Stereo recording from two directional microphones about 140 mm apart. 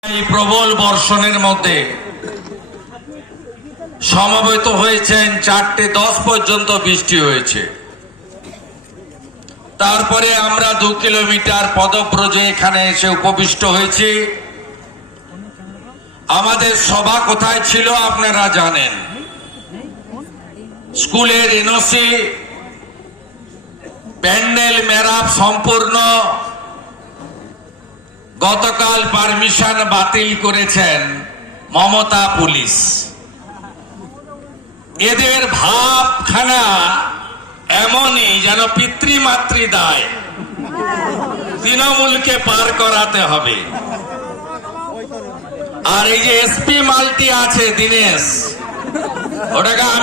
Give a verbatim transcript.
এই প্রবল বর্ষণের মধ্যে সমবেত হয়েছেন, চারটে দশ পর্যন্ত বৃষ্টি হয়েছে। তারপরে আমরা দু কিলোমিটার পদব্রজে এখানে এসে উপবিষ্ট হয়েছি। আমাদের সভা কোথায় ছিল আপনারা জানেন, স্কুলের এনওসি, প্যান্ডেল মেরাপ সম্পূর্ণ, গতকাল পারমিশন বাতিল করেছেন মমতা পুলিশ। এদের ভাবখানা এমনই যেন পিতৃমাতৃ দায় তৃণমূলকে পার করাতে হবে। আর এই যে এসপি মাল্টি আছে দিনেশ, ওটাকে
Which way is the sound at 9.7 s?
40° right (ahead or behind).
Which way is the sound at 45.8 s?
35° right (ahead or behind).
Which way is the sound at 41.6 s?
35° right (ahead or behind).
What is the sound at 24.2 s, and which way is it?
A man's voice, 40° right (ahead or behind).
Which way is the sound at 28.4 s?
40° right (ahead or behind).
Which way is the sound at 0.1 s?
40° right (ahead or behind).